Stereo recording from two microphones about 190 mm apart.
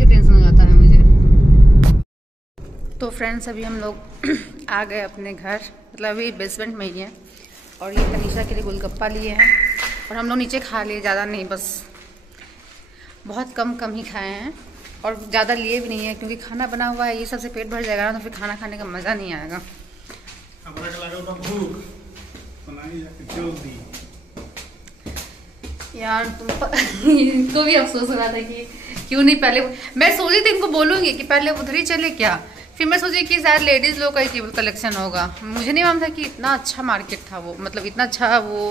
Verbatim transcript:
Tension हो जाता है मुझे। तो फ्रेंड्स अभी हम लोग आ गए अपने घर, मतलब अभी बेसमेंट में ही है। और ये तनीषा के लिए गोलगप्पा लिए हैं और हम लोग नीचे खा लिए, ज़्यादा नहीं, बस बहुत कम कम ही खाए हैं और ज़्यादा लिए भी नहीं है क्योंकि खाना बना हुआ है, ये सबसे पेट भर जाएगा ना तो फिर खाना खाने का मज़ा नहीं आएगा। यार तुम इनको भी अफसोस हो रहा था कि क्यों नहीं पहले, मैं सोची थी इनको बोलूँगी कि पहले उधर ही चले क्या, फिर मैं सोची कि शायद लेडीज़ लोग का ही केबल कलेक्शन होगा। मुझे नहीं मालूम था कि इतना अच्छा मार्केट था वो, मतलब इतना अच्छा वो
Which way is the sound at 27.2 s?
30° right (ahead or behind).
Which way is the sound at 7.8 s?
Centre (ahead or behind).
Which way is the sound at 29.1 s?
5° right (ahead or behind).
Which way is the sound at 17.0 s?
5° right (ahead or behind).